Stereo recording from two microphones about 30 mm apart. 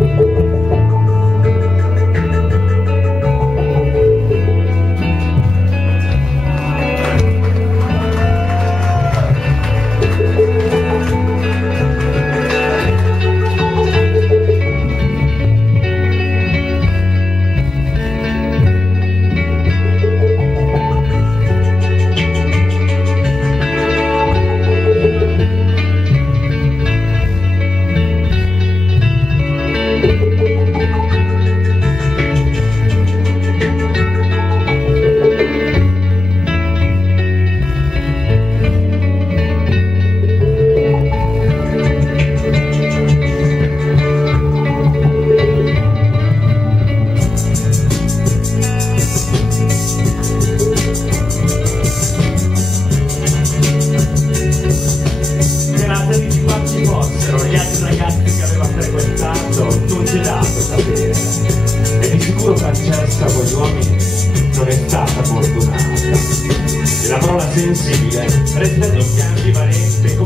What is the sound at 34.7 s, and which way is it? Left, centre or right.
Music, centre.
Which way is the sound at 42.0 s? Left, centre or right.
Centre.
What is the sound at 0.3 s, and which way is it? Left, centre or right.
Music, centre.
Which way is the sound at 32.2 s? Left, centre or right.
Centre.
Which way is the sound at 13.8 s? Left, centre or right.
Right.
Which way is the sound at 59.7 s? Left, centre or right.
Centre.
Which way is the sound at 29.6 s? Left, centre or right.
Centre.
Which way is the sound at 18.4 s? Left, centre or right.
Centre.